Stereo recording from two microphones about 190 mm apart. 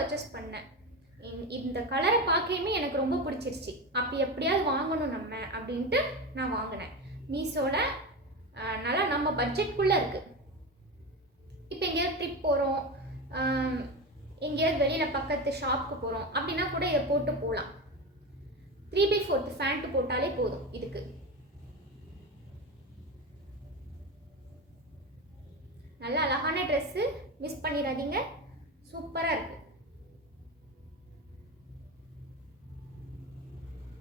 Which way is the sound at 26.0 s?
60° right (ahead or behind).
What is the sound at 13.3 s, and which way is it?
A woman's voice, 60° right (ahead or behind).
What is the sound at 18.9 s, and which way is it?
A woman's voice, 60° right (ahead or behind).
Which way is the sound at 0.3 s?
60° right (ahead or behind).